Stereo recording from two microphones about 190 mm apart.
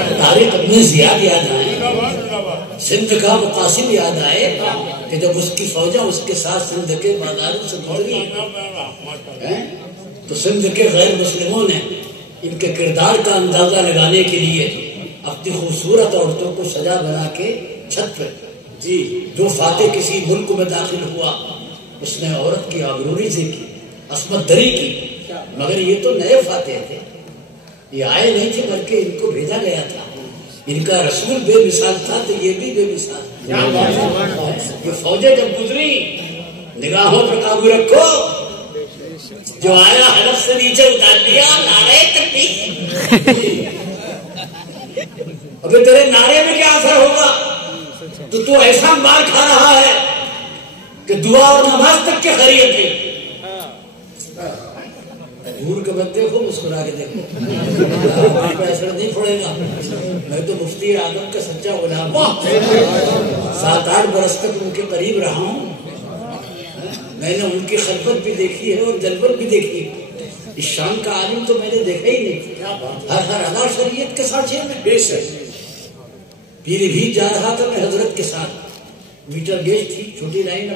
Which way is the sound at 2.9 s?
60° right (ahead or behind).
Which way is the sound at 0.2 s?
60° right (ahead or behind).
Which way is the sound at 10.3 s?
65° right (ahead or behind).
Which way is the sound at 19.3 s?
65° right (ahead or behind).